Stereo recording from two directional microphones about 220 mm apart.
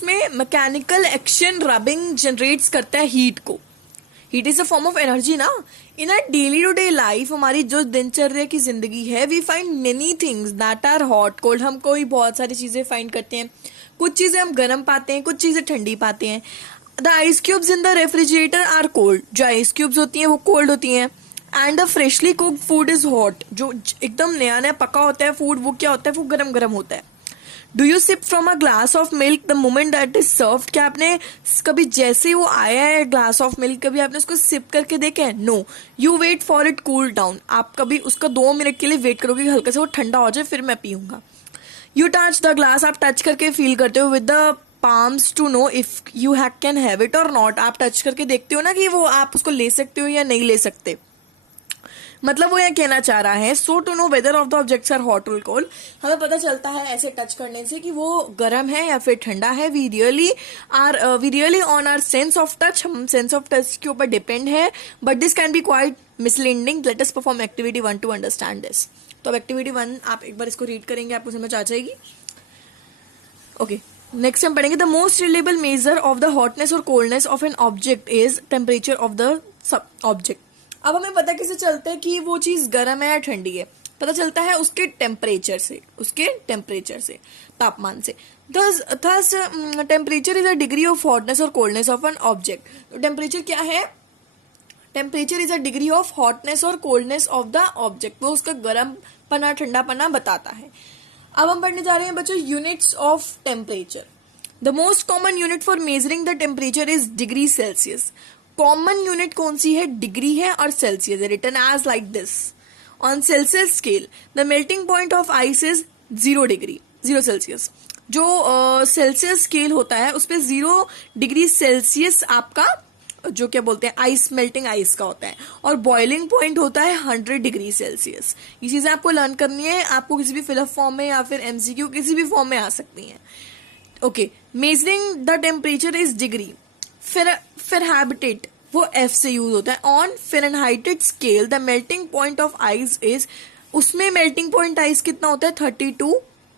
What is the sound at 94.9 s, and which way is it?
A woman's voice, 35° right (ahead or behind).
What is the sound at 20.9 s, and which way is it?
A woman's voice, 45° right (ahead or behind).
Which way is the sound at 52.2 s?
45° right (ahead or behind).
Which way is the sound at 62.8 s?
45° right (ahead or behind).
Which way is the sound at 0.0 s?
40° right (ahead or behind).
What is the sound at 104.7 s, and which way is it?
A woman's voice, 40° right (ahead or behind).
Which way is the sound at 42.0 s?
45° right (ahead or behind).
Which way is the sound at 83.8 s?
30° right (ahead or behind).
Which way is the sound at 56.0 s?
25° right (ahead or behind).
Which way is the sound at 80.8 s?
25° right (ahead or behind).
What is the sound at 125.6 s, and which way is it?
A woman's voice, 45° right (ahead or behind).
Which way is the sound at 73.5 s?
50° right (ahead or behind).